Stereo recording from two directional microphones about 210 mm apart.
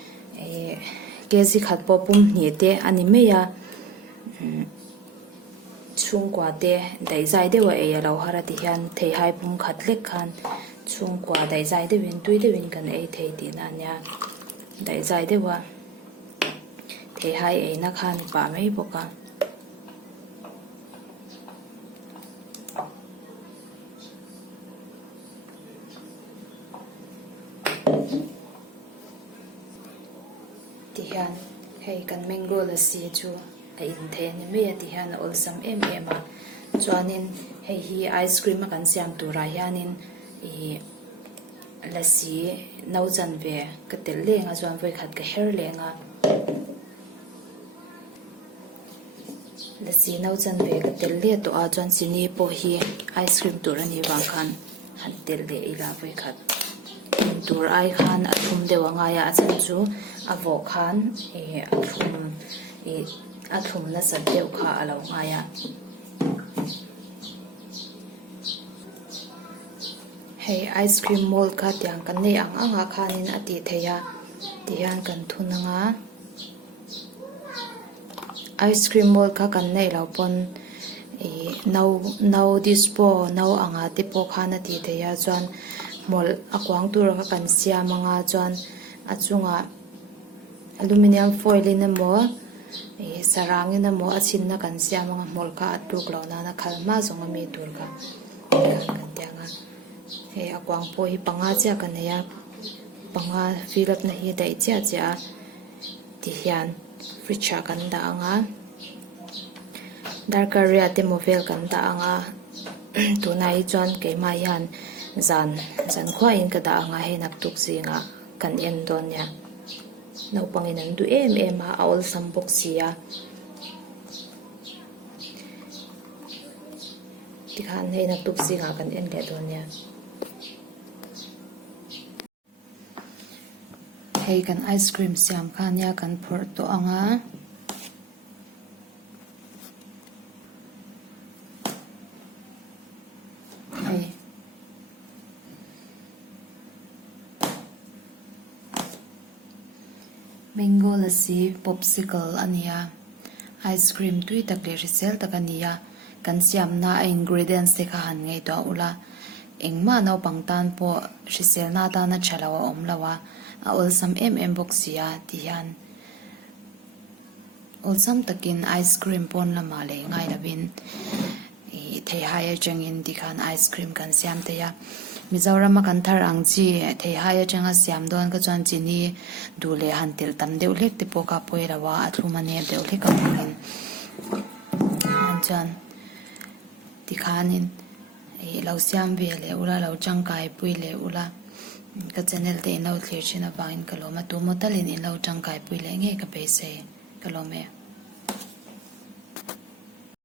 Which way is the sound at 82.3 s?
45° right (ahead or behind).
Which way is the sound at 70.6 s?
50° right (ahead or behind).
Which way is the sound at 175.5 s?
50° right (ahead or behind).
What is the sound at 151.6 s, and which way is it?
A woman's voice, 50° right (ahead or behind).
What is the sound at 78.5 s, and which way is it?
A woman's voice, 45° right (ahead or behind).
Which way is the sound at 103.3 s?
50° right (ahead or behind).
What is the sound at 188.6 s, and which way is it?
Speech, 50° right (ahead or behind).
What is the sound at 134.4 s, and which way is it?
A woman's voice, 45° right (ahead or behind).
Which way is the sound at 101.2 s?
45° right (ahead or behind).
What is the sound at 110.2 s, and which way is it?
A woman's voice, 50° right (ahead or behind).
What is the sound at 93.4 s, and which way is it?
A woman's voice, 45° right (ahead or behind).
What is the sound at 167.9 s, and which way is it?
A woman's voice, 50° right (ahead or behind).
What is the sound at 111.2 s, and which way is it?
A woman's voice, 50° right (ahead or behind).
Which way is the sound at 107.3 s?
50° right (ahead or behind).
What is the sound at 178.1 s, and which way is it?
Speech, 50° right (ahead or behind).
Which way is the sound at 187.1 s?
50° right (ahead or behind).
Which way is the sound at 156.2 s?
50° right (ahead or behind).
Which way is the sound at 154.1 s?
50° right (ahead or behind).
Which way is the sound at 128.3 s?
45° right (ahead or behind).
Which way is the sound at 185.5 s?
50° right (ahead or behind).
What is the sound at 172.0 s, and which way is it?
A woman's voice, 50° right (ahead or behind).